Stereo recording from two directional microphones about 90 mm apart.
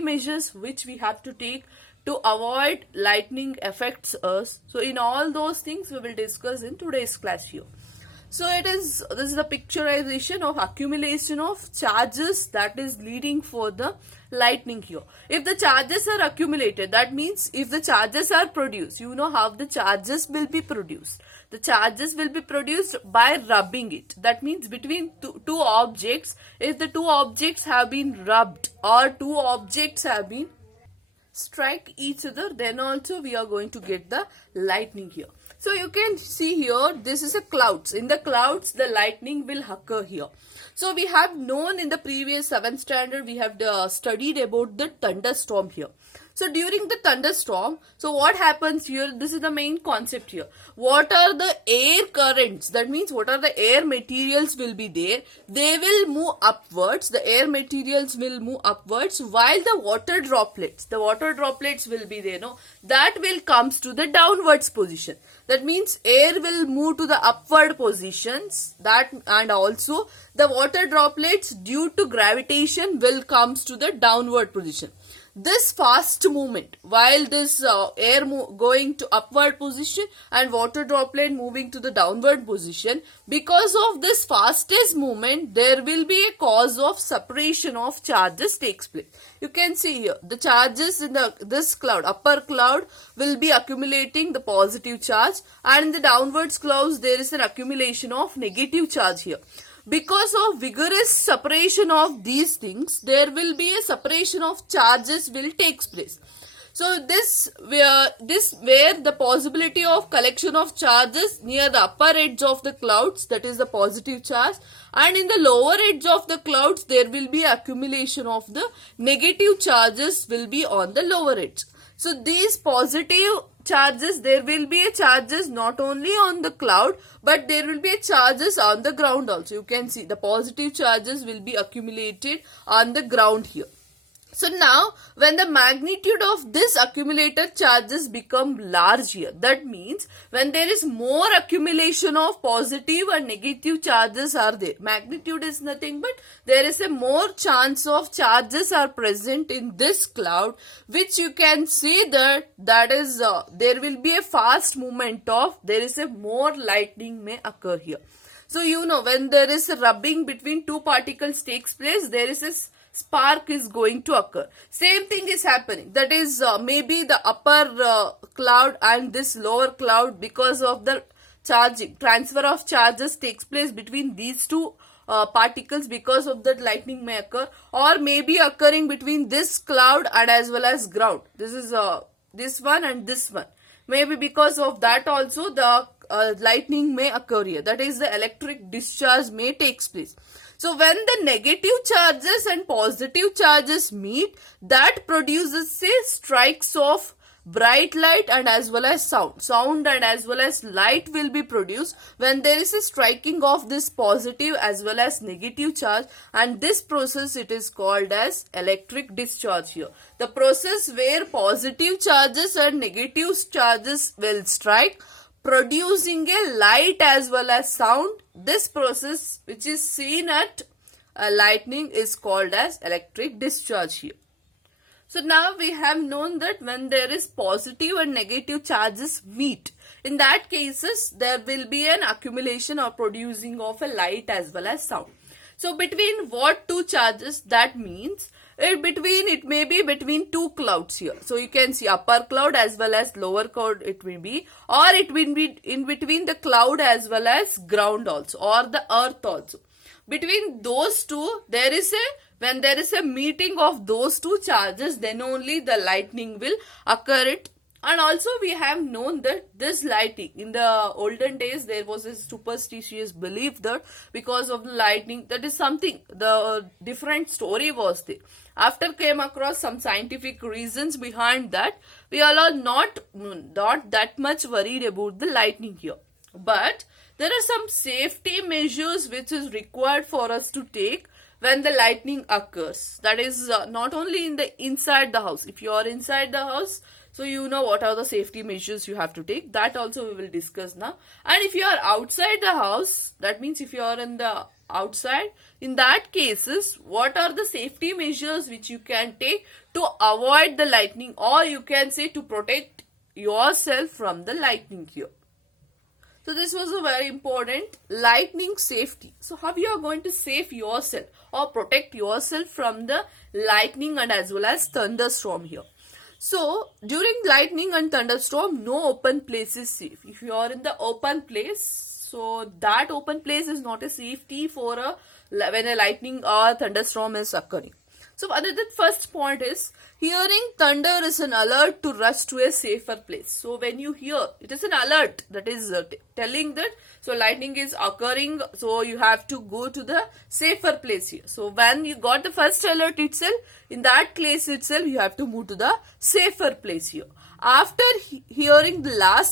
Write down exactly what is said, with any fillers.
measures which we have to take to avoid lightning affects us. So in all those things we will discuss in today's class here. So it is, this is the picturization of accumulation of charges that is leading for the lightning here. If the charges are accumulated, that means if the charges are produced, you know how the charges will be produced. The charges will be produced by rubbing it. That means between two, two objects, if the two objects have been rubbed or two objects have been strike each other, then also we are going to get the lightning here. So you can see here, this is a clouds. In the clouds, the lightning will occur here. So we have known in the previous seventh standard, we have uh, studied about the thunderstorm here. So during the thunderstorm, so what happens here, this is the main concept here. What are the air currents? That means what are the air materials will be there? They will move upwards. The air materials will move upwards while the water droplets, the water droplets will be there. No, that will comes to the downwards position. That means air will move to the upward positions, that and also the water droplets due to gravitation will comes to the downward position. This fast movement, while this uh, air going to upward position and water droplet moving to the downward position, because of this fastest movement, there will be a cause of separation of charges takes place. You can see here, the charges in the this cloud, upper cloud will be accumulating the positive charge, and in the downwards clouds, there is an accumulation of negative charge here. Because of vigorous separation of these things, there will be a separation of charges will takes place. So this where this where the possibility of collection of charges near the upper edge of the clouds, that is the positive charge, and in the lower edge of the clouds there will be accumulation of the negative charges will be on the lower edge. So these positive charges, there will be a charges not only on the cloud, but there will be a charges on the ground also. You can see the positive charges will be accumulated on the ground here. So now when the magnitude of this accumulated charges become large here, that means when there is more accumulation of positive and negative charges are there. Magnitude is nothing but there is a more chance of charges are present in this cloud, which you can see that that is uh, there will be a fast movement of, there is a more lightning may occur here. So you know when there is a rubbing between two particles takes place, there is a spark is going to occur. Same thing is happening. That is uh, maybe the upper uh, cloud and this lower cloud, because of the charging, transfer of charges takes place between these two uh, particles, because of that lightning may occur, or maybe occurring between this cloud and as well as ground. This is uh, this one and this one. Maybe because of that also the uh, lightning may occur here. That is the electric discharge may takes place. So when the negative charges and positive charges meet, that produces, say, strikes of bright light and as well as sound. Sound and as well as light will be produced when there is a striking of this positive as well as negative charge, and this process it is called as electric discharge here. The process where positive charges and negative charges will strike, producing a light as well as sound. This process which is seen at uh, lightning is called as electric discharge here. So now we have known that when there is positive and negative charges meet, in that cases there will be an accumulation or producing of a light as well as sound. So between what two charges, that means it between it may be between two clouds here. So you can see upper cloud as well as lower cloud it will be, or it will be in between the cloud as well as ground also, or the earth also. Between those two there is a When there is a meeting of those two charges, then only the lightning will occur it. And also we have known that this lightning, in the olden days there was a superstitious belief that because of the lightning, that is something, the different story was there. After came across some scientific reasons behind that, we all are not, not that much worried about the lightning here. But there are some safety measures which is required for us to take when the lightning occurs. That is uh, not only in the inside the house. If you are inside the house, so you know what are the safety measures you have to take. That also we will discuss now. And if you are outside the house, that means if you are in the outside, in that cases, what are the safety measures which you can take to avoid the lightning, or you can say to protect yourself from the lightning here. So this was a very important lightning safety. So how you are going to save yourself or protect yourself from the lightning and as well as thunderstorm here. So during lightning and thunderstorm, no open place is safe. If you are in the open place, so that open place is not a safety for a when a lightning or thunderstorm is occurring. So the first point is, hearing thunder is an alert to rush to a safer place. So when you hear, it is an alert that is uh, telling that, so lightning is occurring, so you have to go to the safer place here. So when you got the first alert itself, in that place itself, you have to move to the safer place here. After he hearing the last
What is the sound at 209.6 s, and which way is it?
Speech, 20° right (ahead or behind).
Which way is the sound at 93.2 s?
40° right (ahead or behind).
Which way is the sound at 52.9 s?
40° right (ahead or behind).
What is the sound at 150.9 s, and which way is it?
Speech, 45° right (ahead or behind).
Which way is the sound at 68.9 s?
45° right (ahead or behind).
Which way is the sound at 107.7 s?
65° right (ahead or behind).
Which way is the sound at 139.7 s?
20° right (ahead or behind).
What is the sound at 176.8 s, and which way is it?
A woman's voice, 20° right (ahead or behind).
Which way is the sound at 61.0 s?
15° right (ahead or behind).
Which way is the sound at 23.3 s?
20° right (ahead or behind).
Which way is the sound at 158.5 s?
35° right (ahead or behind).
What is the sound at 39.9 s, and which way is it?
Speech, 40° right (ahead or behind).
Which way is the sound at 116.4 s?
80° right.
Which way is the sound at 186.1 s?
35° right (ahead or behind).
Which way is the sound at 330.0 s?
40° right (ahead or behind).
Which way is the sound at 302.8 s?
15° right (ahead or behind).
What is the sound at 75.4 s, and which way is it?
A woman's voice, 35° right (ahead or behind).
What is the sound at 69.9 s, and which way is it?
A woman's voice, 35° right (ahead or behind).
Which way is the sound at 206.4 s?
25° right (ahead or behind).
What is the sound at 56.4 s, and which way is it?
Speech, 45° right (ahead or behind).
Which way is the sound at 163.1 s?
20° right (ahead or behind).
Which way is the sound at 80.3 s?
40° right (ahead or behind).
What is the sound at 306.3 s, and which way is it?
A woman's voice, 30° right (ahead or behind).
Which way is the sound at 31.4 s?
40° right (ahead or behind).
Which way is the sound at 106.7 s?
50° right (ahead or behind).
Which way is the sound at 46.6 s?
40° right (ahead or behind).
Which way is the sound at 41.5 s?
30° right (ahead or behind).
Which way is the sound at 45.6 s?
30° right (ahead or behind).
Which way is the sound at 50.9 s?
40° right (ahead or behind).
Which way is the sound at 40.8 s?
50° right (ahead or behind).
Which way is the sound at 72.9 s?
50° right (ahead or behind).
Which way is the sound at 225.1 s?
25° right (ahead or behind).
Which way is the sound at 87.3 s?
20° right (ahead or behind).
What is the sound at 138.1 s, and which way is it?
A woman's voice, 25° right (ahead or behind).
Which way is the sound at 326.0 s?
15° right (ahead or behind).